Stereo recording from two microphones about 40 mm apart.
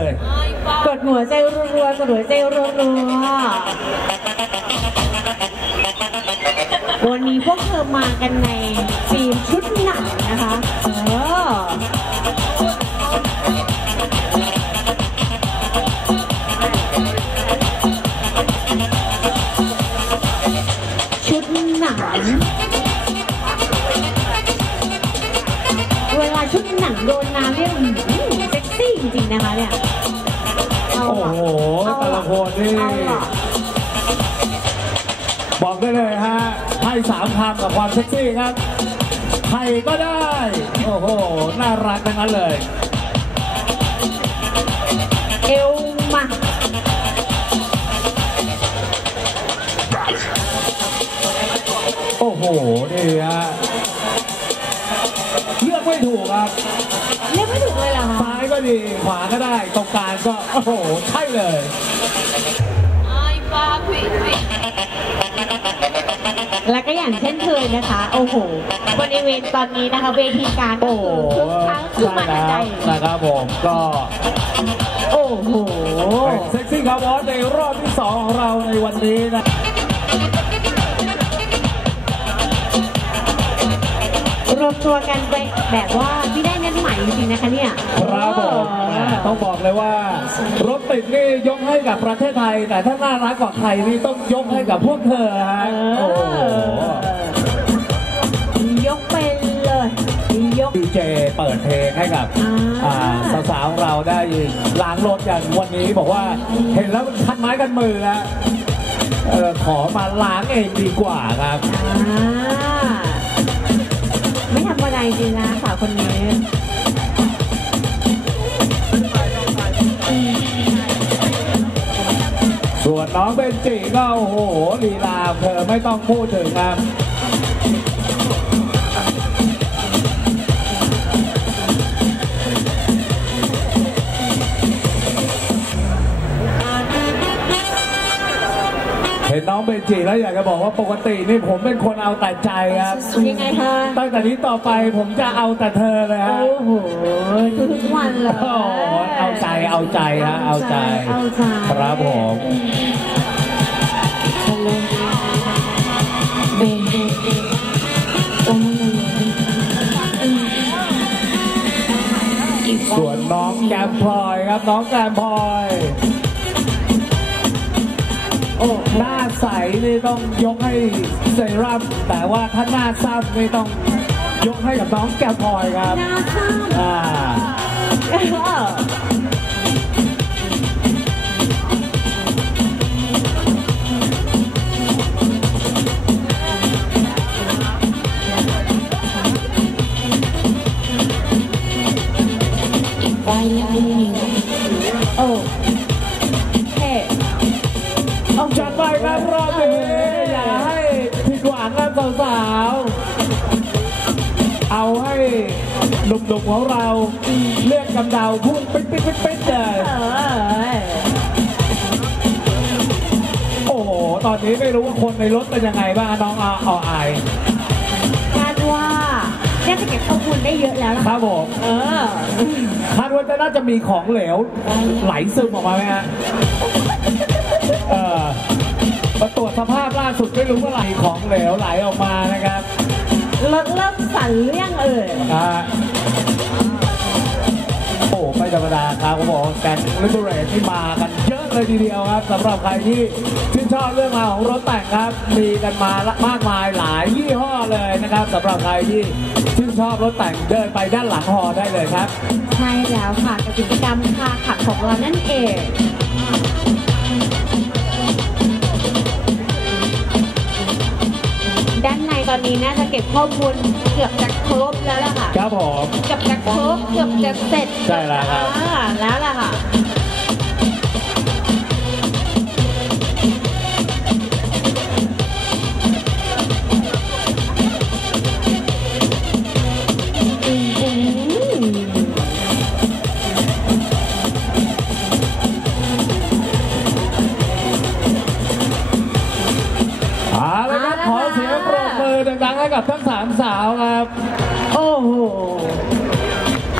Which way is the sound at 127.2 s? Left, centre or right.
Left.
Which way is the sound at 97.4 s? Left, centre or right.
Left.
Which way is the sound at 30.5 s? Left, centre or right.
Left.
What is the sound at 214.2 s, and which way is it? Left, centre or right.
Speech, left.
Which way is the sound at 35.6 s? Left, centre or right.
Left.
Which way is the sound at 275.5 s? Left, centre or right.
Left.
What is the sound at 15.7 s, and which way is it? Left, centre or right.
Music, left.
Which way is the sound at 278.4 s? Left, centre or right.
Left.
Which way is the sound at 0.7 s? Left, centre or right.
Left.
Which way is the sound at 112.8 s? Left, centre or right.
Left.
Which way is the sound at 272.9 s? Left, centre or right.
Left.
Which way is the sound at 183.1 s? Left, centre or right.
Left.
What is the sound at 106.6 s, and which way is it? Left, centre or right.
A woman's voice, left.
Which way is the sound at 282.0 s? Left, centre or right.
Left.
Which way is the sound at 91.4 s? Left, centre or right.
Left.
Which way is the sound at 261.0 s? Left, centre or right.
Left.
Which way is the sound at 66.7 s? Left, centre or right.
Left.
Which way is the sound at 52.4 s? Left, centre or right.
Left.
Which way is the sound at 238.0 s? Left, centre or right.
Left.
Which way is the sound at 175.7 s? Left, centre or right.
Left.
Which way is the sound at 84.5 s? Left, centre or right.
Left.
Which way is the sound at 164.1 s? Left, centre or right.
Left.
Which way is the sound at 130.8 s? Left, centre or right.
Left.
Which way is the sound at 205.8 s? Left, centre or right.
Left.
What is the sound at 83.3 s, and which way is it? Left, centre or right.
Music, left.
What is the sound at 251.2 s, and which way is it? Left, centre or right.
Speech, left.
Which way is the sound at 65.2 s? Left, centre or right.
Left.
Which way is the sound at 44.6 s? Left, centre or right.
Left.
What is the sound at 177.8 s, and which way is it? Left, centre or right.
Music, left.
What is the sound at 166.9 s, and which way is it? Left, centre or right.
Music, left.